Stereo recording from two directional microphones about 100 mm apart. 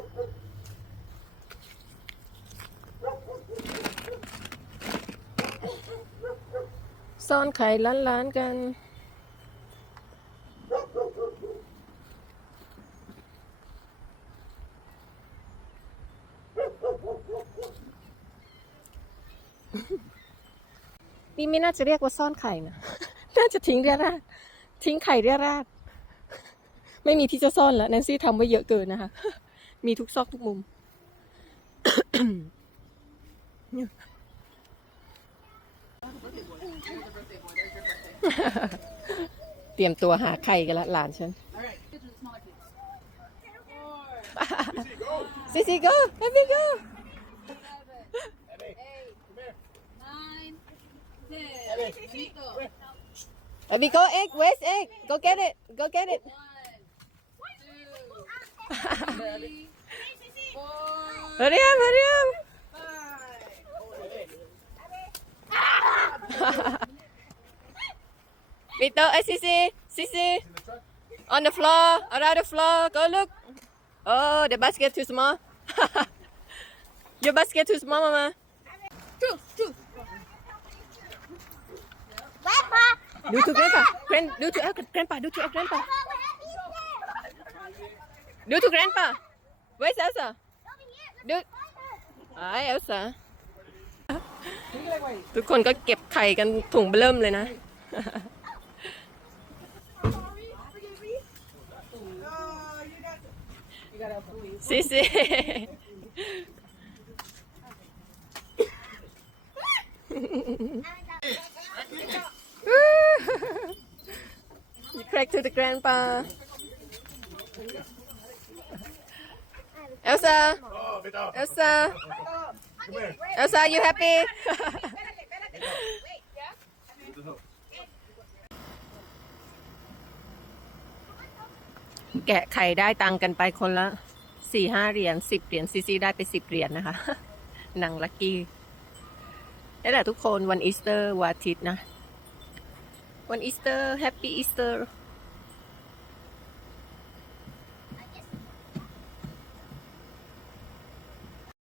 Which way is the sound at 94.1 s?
5° right (ahead or behind).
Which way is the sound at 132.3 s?
Centre (ahead or behind).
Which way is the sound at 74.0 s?
15° left (ahead or behind).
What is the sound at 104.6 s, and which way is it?
Speech, 5° left (ahead or behind).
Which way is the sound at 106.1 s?
5° right (ahead or behind).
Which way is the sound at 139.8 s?
20° left (ahead or behind).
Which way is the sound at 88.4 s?
5° left (ahead or behind).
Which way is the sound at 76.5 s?
5° left (ahead or behind).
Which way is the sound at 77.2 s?
5° left (ahead or behind).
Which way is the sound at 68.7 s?
5° left (ahead or behind).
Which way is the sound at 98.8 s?
Centre (ahead or behind).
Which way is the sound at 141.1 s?
5° left (ahead or behind).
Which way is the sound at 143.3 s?
10° left (ahead or behind).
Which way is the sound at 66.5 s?
40° left (ahead or behind).